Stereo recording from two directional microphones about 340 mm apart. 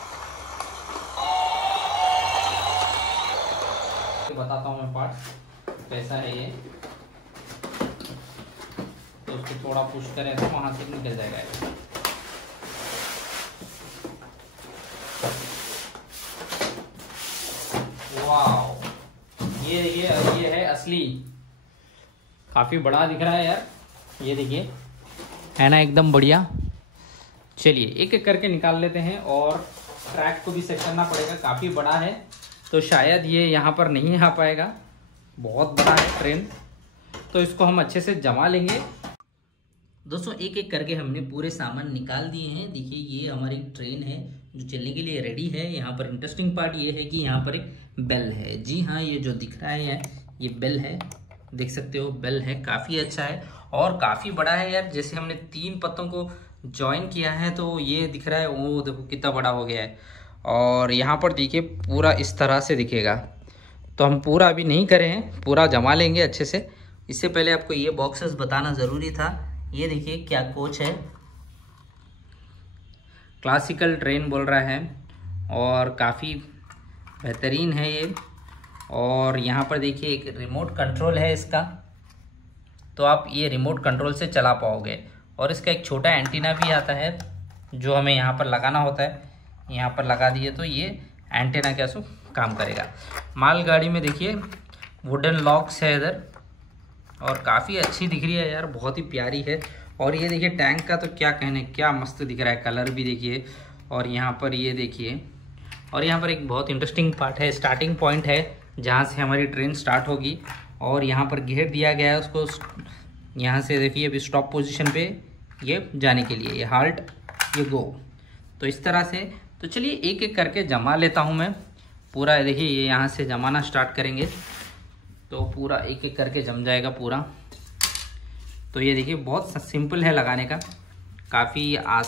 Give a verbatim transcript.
बताता हूँ मैं पार्ट कैसा है ये। तो उसको थोड़ा पुश करें तो वहां से निकल जाएगा ये। वाओ, ये ये ये है असली। काफी बड़ा दिख रहा है यार, ये देखिए, है ना, एकदम बढ़िया। चलिए एक एक करके निकाल लेते हैं और ट्रैक को भी सेट करना पड़ेगा। काफी बड़ा है तो शायद ये यहाँ पर नहीं आ पाएगा, बहुत बड़ा है ट्रेन, तो इसको हम अच्छे से जमा लेंगे। दोस्तों एक एक करके हमने पूरे सामान निकाल दिए हैं। देखिए ये हमारी ट्रेन है जो चलने के लिए रेडी है। यहाँ पर इंटरेस्टिंग पार्ट ये है कि यहाँ पर एक बेल है। जी हाँ, ये जो दिख रहा है ये बेल है, देख सकते हो, बेल है। काफ़ी अच्छा है और काफ़ी बड़ा है यार। जैसे हमने तीन पत्तों को ज्वाइन किया है तो ये दिख रहा है, वो देखो कितना बड़ा हो गया है। और यहाँ पर देखिए पूरा इस तरह से दिखेगा। तो हम पूरा अभी नहीं करें हैं, पूरा जमा लेंगे अच्छे से। इससे पहले आपको ये बॉक्सेस बताना ज़रूरी था। ये देखिए क्या कोच है, क्लासिकल ट्रेन बोल रहा है और काफ़ी बेहतरीन है ये। और यहाँ पर देखिए एक रिमोट कंट्रोल है इसका, तो आप ये रिमोट कंट्रोल से चला पाओगे। और इसका एक छोटा एंटीना भी आता है जो हमें यहाँ पर लगाना होता है। यहाँ पर लगा दिए तो ये एंटीना क्या सो काम करेगा। मालगाड़ी में देखिए वुडन लॉक्स है इधर और काफ़ी अच्छी दिख रही है यार, बहुत ही प्यारी है। और ये देखिए टैंक का तो क्या कहने, क्या मस्त दिख रहा है, कलर भी देखिए। और यहाँ पर ये देखिए, और यहाँ पर एक बहुत इंटरेस्टिंग पार्ट है, स्टार्टिंग पॉइंट है जहाँ से हमारी ट्रेन स्टार्ट होगी। और यहाँ पर घेर दिया गया है उसको, यहाँ से देखिए अभी स्टॉप पोजीशन पे ये जाने के लिए, ये हाल्ट, ये गो। तो इस तरह से, तो चलिए एक एक करके जमा लेता हूँ मैं पूरा। देखिए ये यहाँ से जमाना स्टार्ट करेंगे तो पूरा एक एक करके जम जाएगा पूरा। तो ये देखिए बहुत सिंपल है लगाने का, काफ़ी आसान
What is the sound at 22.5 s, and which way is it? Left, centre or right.
Speech, left.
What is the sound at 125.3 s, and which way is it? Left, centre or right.
Speech, centre.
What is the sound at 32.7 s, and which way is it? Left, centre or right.
Speech, left.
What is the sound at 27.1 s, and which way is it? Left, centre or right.
Speech, left.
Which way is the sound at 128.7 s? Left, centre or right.
Centre.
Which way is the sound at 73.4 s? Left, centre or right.
Centre.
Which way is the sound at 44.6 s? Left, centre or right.
Centre.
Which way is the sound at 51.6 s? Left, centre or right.
Centre.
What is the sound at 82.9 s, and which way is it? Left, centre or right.
Speech, centre.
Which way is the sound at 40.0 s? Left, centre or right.
Centre.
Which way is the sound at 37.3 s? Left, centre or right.
Left.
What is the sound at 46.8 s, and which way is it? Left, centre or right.
Speech, right.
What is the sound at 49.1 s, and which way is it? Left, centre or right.
Speech, centre.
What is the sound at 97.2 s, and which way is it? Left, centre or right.
Speech, centre.